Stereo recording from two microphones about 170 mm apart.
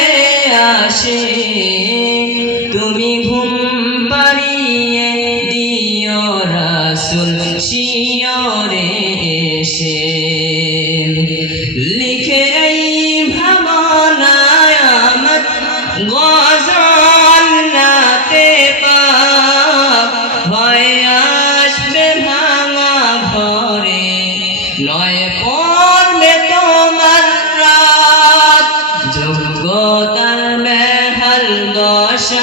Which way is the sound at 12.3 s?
35° left (ahead or behind).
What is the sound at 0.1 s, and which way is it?
Music, 25° left (ahead or behind).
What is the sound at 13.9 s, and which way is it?
Music, 35° left (ahead or behind).